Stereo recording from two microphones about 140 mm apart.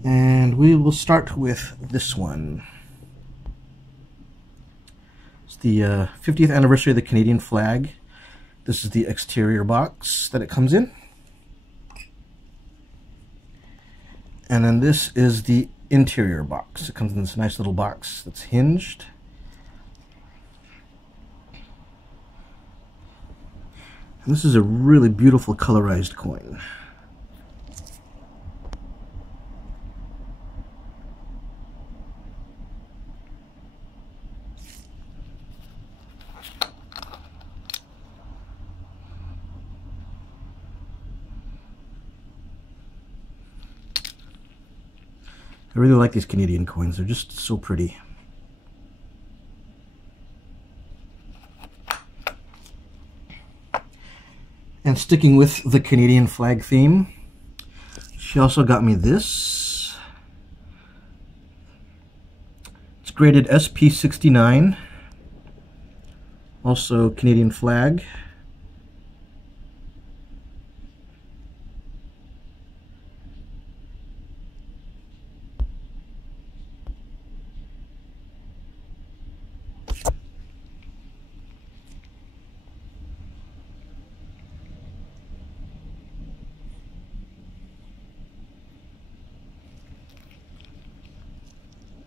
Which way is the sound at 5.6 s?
15° right (ahead or behind).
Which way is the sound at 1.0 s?
15° right (ahead or behind).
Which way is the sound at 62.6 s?
10° right (ahead or behind).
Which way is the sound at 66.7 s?
5° right (ahead or behind).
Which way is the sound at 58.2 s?
5° right (ahead or behind).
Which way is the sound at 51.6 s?
20° left (ahead or behind).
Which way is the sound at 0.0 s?
35° right (ahead or behind).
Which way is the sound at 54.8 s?
45° right (ahead or behind).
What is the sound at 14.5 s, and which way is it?
Speech, 15° right (ahead or behind).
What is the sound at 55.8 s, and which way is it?
Speech, 20° right (ahead or behind).